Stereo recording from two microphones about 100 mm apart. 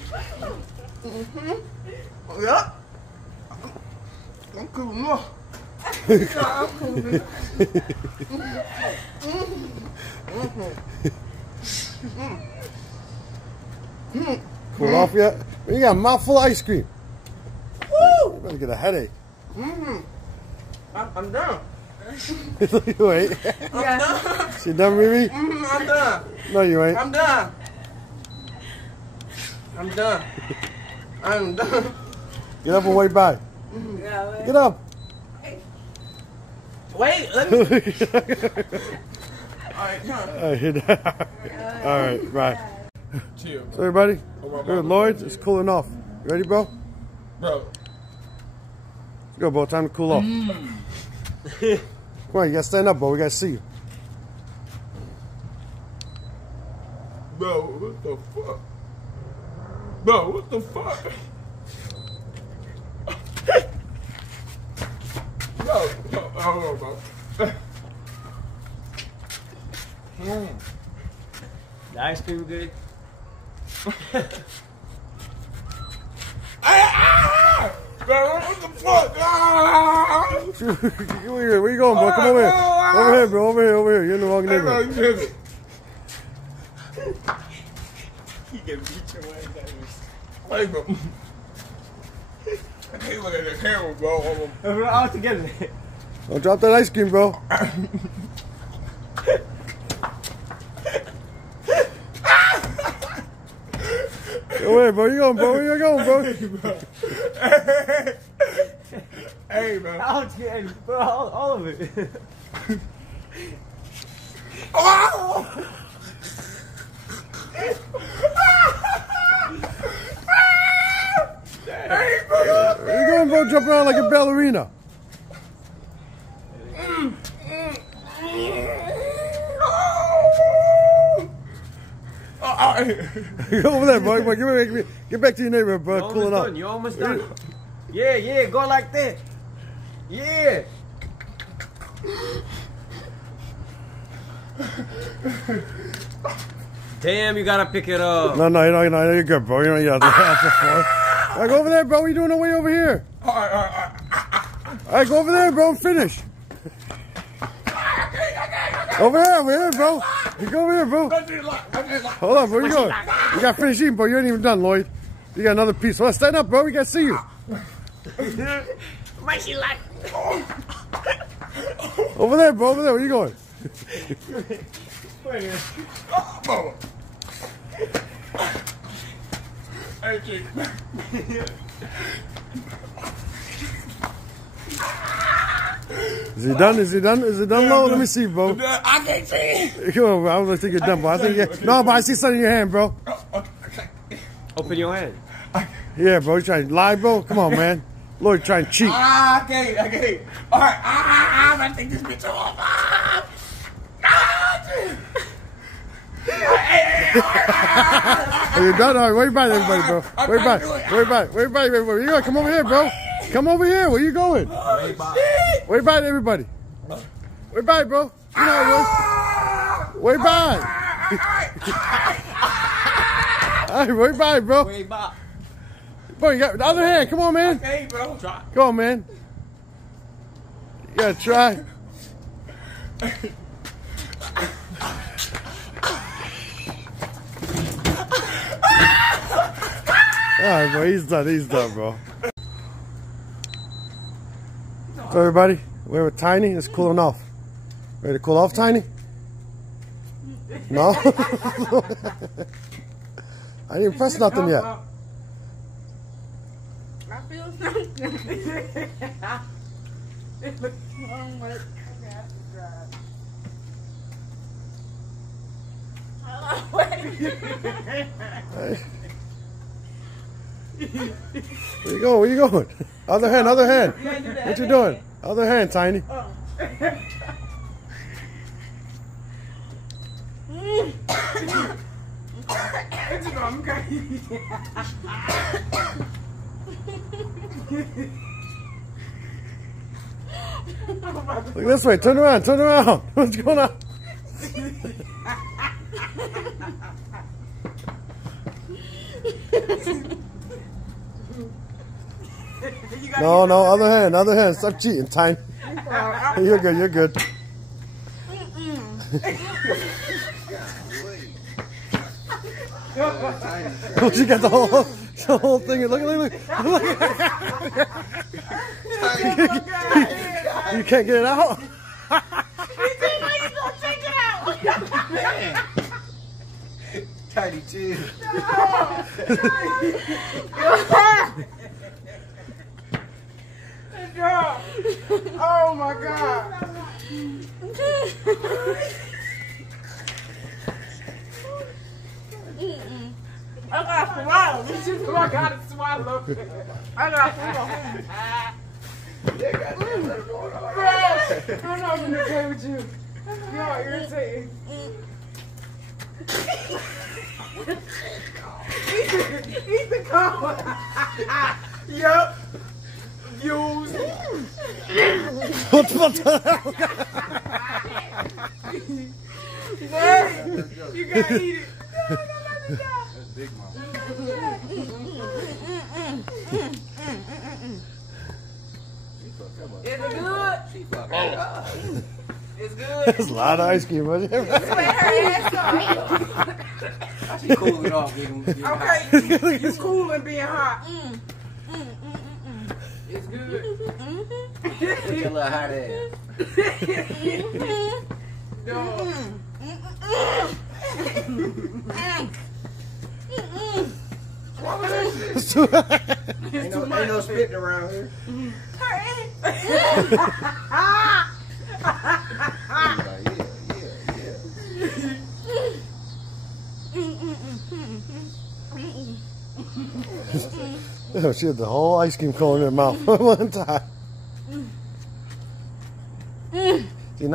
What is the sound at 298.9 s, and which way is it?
Chuckle, 45° right (ahead or behind).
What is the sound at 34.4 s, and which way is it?
Speech, 35° right (ahead or behind).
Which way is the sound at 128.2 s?
60° right (ahead or behind).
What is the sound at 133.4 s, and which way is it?
A man's voice, 30° right (ahead or behind).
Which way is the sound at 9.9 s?
30° right (ahead or behind).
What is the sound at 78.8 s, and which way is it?
Speech, 35° right (ahead or behind).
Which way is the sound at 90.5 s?
35° right (ahead or behind).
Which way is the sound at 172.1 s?
25° right (ahead or behind).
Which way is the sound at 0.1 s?
20° left (ahead or behind).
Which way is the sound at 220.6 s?
Centre (ahead or behind).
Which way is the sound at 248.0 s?
35° right (ahead or behind).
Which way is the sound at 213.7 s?
15° right (ahead or behind).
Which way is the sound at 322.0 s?
25° right (ahead or behind).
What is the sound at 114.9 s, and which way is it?
Speech, 30° right (ahead or behind).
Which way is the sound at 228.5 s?
10° right (ahead or behind).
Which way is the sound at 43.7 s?
20° right (ahead or behind).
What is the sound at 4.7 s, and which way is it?
Speech, 40° right (ahead or behind).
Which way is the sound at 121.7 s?
5° right (ahead or behind).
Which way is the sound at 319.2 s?
25° right (ahead or behind).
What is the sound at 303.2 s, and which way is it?
Speech, 40° right (ahead or behind).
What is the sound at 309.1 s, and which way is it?
Speech, 30° right (ahead or behind).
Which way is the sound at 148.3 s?
25° right (ahead or behind).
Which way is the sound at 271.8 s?
30° right (ahead or behind).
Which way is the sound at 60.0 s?
50° right (ahead or behind).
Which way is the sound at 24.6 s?
30° right (ahead or behind).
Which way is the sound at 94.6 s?
30° right (ahead or behind).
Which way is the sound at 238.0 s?
10° left (ahead or behind).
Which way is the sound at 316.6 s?
25° right (ahead or behind).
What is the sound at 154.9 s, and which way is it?
Speech, 20° right (ahead or behind).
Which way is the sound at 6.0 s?
30° right (ahead or behind).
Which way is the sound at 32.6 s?
35° right (ahead or behind).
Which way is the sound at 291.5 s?
25° right (ahead or behind).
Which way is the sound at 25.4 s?
Centre (ahead or behind).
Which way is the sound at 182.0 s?
15° right (ahead or behind).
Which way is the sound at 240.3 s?
Centre (ahead or behind).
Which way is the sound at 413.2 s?
45° left (ahead or behind).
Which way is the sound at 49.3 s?
20° right (ahead or behind).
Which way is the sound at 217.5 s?
15° right (ahead or behind).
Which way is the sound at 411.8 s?
25° left (ahead or behind).